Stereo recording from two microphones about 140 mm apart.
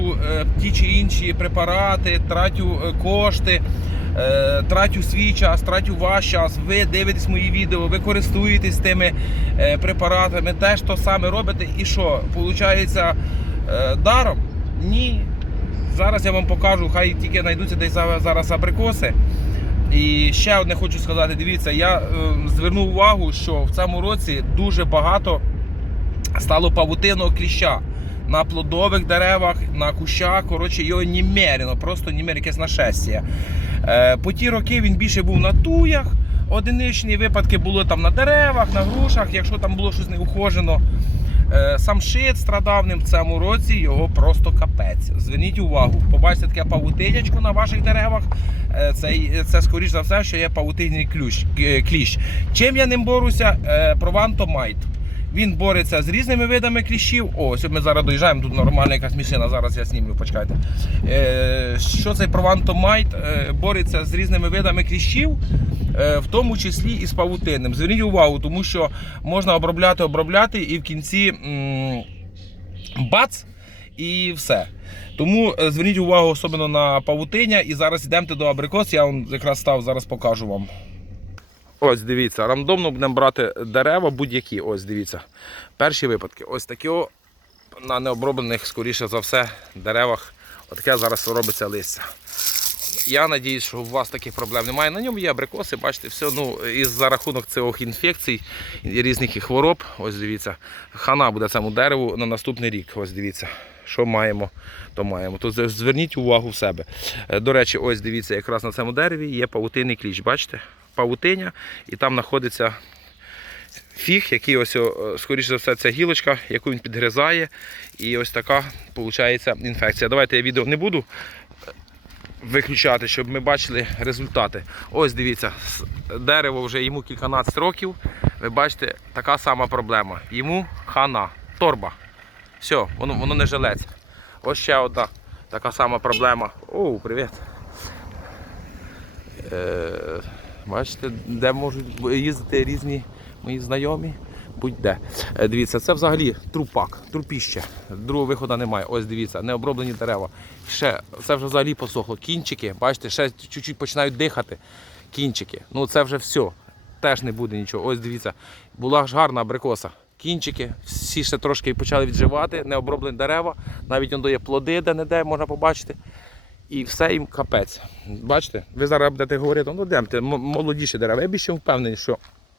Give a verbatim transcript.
ті чи інші препарати, трачу кошти, трачу свій час, трачу ваш час, ви дивитесь мої відео, ви користуєтесь тими препаратами, теж то саме робите. І що, виходить, даром? Ні. Зараз я вам покажу, хай тільки знайдуться десь зараз абрикоси. І ще одне хочу сказати, дивіться, я е, звернув увагу, що в цьому році дуже багато стало павутинного кліща на плодових деревах, на кущах, коротше, його немерено, просто немерено, якесь нашестя. Е, по ті роки він більше був на туях, одиничні випадки були там на деревах, на грушах, якщо там було щось неухожено. Е, сам шит страдав ним в цьому році, його просто капець. Зверніть увагу, побачите таке павутинячко на ваших деревах, е, це, це скоріш за все, що є павутинний кліщ. кліщ. Чим я ним борюся? Е, Провантомайт. Він бореться з різними видами кліщів. Ось, ми зараз доїжджаємо, тут нормальна якась мішина, зараз я знімлю, почекайте. Е, що цей Провантомайт е, бореться з різними видами кліщів, е, в тому числі і з павутинним. Зверніть увагу, тому що можна обробляти, обробляти і в кінці м бац, і все. Тому зверніть увагу особливо на павутиння. І зараз йдемо до абрикос, я вам якраз став, зараз покажу вам. Ось, дивіться, рандомно будемо брати дерева будь-які. Ось, дивіться. Перші випадки. Ось такі о, на необроблених, скоріше за все, деревах. Отаке зараз робиться листя. Я сподіваюся, що у вас таких проблем немає. На ньому є абрикоси, бачите, все. Ну, і за рахунок цих інфекцій і різних хвороб. Ось, дивіться. Хана буде цьому дереву на наступний рік. Ось, дивіться. Що маємо, то маємо. То зверніть увагу в себе. До речі, ось, дивіться, якраз на цьому дереві є павутинний кліщ. Бачите? Павутиня, і там знаходиться фіг, який ось, скоріше за все, ця гілочка, яку він підгризає, і ось така, виходить, інфекція. Давайте я відео не буду виключати, щоб ми бачили результати. Ось, дивіться, дерево вже йому кільканадцять років, ви бачите, така сама проблема. Йому хана, торба. Все, воно, воно не жилець. Ось ще одна така сама проблема. Оу, привіт. Е Бачите, де можуть їздити різні мої знайомі, будь-де. Дивіться, це взагалі трупак, трупіще. Другого виходу немає. Ось дивіться, необроблені дерева. Ще, це вже взагалі посохло. Кінчики, бачите, ще чуть-чуть починають дихати. Кінчики. Ну це вже все. Теж не буде нічого. Ось дивіться, була ж гарна абрикоса. Кінчики, всі ще трошки почали відживати, необроблені дерева. Навіть он дає плоди, де-не-де, можна побачити. І все їм капець. Бачите? Ви зараз будете говорити, ну демте, молодіші дерева. Я більше впевнений, що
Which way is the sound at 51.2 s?
20° right (ahead or behind).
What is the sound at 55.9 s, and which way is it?
Speech, 20° left (ahead or behind).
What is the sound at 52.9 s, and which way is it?
Speech, 15° left (ahead or behind).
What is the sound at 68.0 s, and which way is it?
Speech, 10° left (ahead or behind).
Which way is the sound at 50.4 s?
15° left (ahead or behind).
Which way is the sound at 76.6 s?
20° right (ahead or behind).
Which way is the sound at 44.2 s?
15° right (ahead or behind).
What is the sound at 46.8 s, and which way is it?
Speech, 20° left (ahead or behind).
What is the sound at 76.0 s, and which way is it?
Speech, 15° left (ahead or behind).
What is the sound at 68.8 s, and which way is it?
Speech, 20° right (ahead or behind).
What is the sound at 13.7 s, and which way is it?
Speech, 15° left (ahead or behind).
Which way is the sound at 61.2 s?
20° left (ahead or behind).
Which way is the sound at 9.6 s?
15° left (ahead or behind).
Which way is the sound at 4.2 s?
20° right (ahead or behind).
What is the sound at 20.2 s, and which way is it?
Speech, 15° left (ahead or behind).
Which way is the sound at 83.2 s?
45° left (ahead or behind).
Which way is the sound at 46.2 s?
20° right (ahead or behind).